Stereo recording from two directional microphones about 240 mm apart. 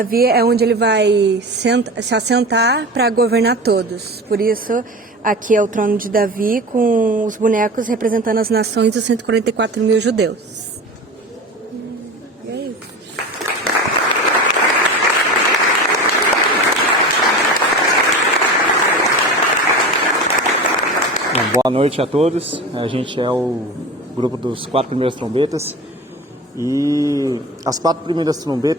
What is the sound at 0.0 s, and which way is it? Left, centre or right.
A woman's voice, right.